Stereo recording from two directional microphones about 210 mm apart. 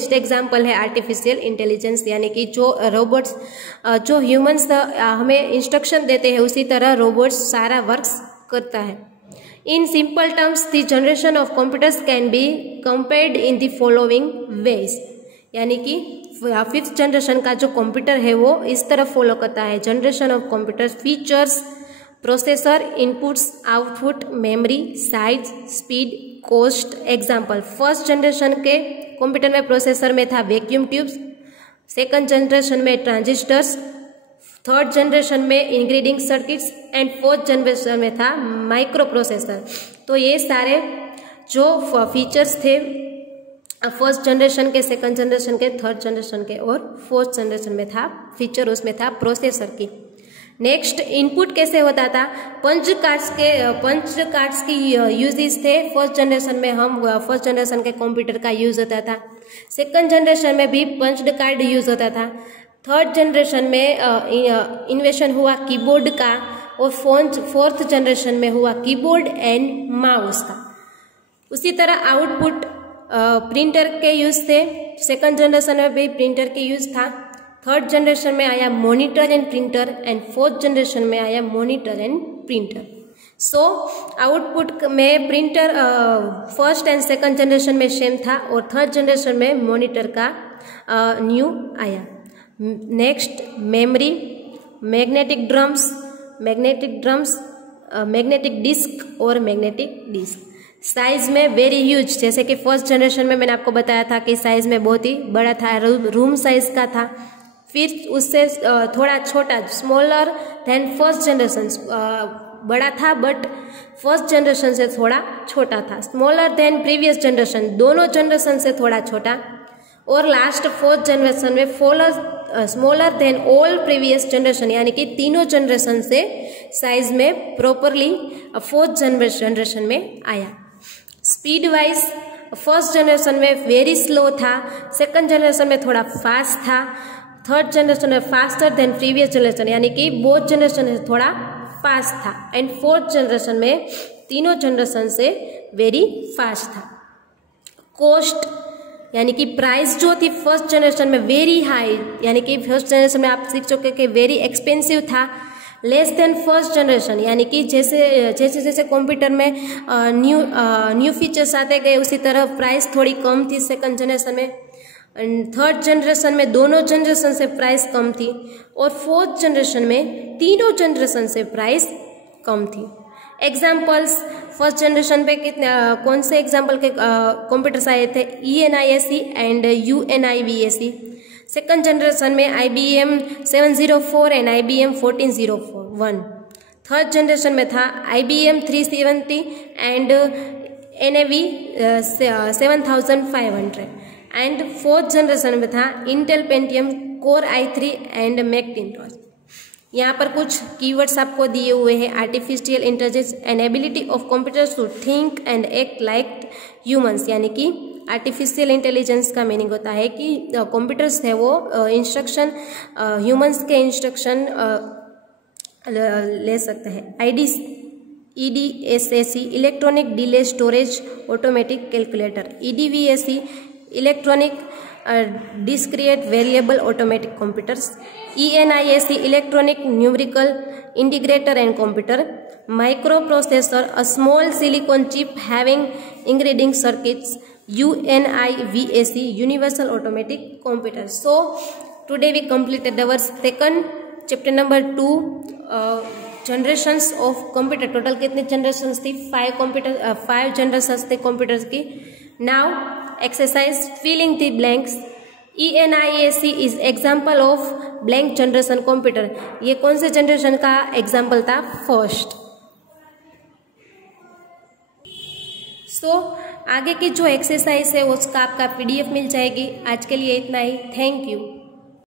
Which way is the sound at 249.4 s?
35° right (ahead or behind).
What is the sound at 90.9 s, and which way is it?
A woman's voice, 55° right (ahead or behind).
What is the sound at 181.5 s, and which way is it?
A woman's voice, 50° right (ahead or behind).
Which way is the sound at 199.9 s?
45° right (ahead or behind).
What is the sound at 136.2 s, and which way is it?
A woman's voice, 55° right (ahead or behind).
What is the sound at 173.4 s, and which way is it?
A woman's voice, 55° right (ahead or behind).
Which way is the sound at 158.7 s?
45° right (ahead or behind).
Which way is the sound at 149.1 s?
50° right (ahead or behind).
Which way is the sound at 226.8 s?
55° right (ahead or behind).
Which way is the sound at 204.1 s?
50° right (ahead or behind).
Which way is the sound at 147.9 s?
55° right (ahead or behind).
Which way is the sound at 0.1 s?
45° right (ahead or behind).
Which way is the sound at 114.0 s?
50° right (ahead or behind).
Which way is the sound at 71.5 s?
45° right (ahead or behind).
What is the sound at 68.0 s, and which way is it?
A woman's voice, 40° right (ahead or behind).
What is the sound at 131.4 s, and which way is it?
A woman's voice, 50° right (ahead or behind).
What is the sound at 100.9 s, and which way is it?
A woman's voice, 55° right (ahead or behind).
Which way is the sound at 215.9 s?
50° right (ahead or behind).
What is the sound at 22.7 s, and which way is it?
A woman's voice, 50° right (ahead or behind).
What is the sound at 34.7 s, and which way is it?
A woman's voice, 50° right (ahead or behind).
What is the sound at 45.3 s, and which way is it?
A woman's voice, 50° right (ahead or behind).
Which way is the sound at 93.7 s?
55° right (ahead or behind).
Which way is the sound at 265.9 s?
40° right (ahead or behind).